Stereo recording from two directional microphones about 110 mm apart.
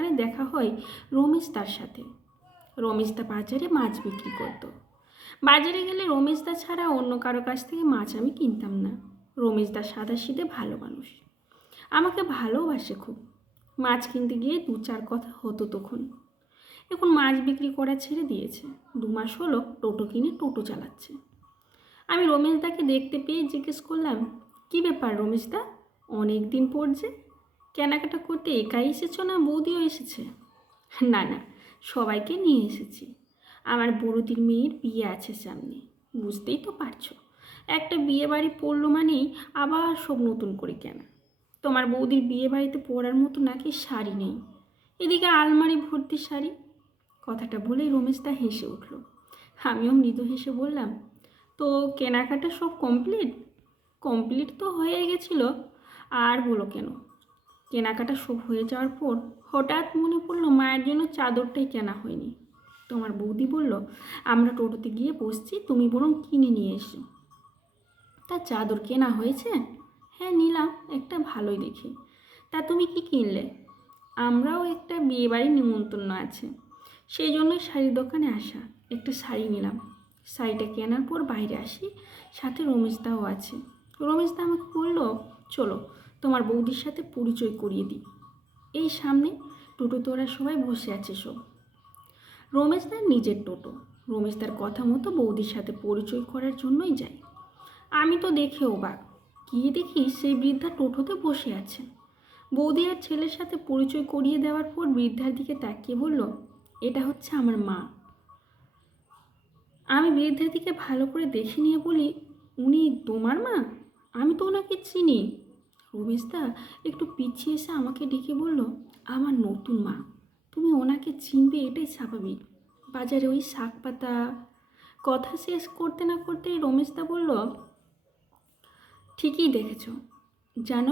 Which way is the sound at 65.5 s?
30° left (ahead or behind).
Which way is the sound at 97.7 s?
25° left (ahead or behind).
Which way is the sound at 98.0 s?
30° left (ahead or behind).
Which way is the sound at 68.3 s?
30° left (ahead or behind).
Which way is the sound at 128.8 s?
25° left (ahead or behind).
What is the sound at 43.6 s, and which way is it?
A woman's voice, 25° left (ahead or behind).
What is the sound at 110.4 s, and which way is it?
A woman's voice, 25° left (ahead or behind).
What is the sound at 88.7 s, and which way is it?
Speech, 25° left (ahead or behind).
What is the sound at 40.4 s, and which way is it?
A woman's voice, 20° left (ahead or behind).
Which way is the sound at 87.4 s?
15° left (ahead or behind).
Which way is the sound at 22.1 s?
30° left (ahead or behind).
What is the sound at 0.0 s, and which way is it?
A woman's voice, 30° left (ahead or behind).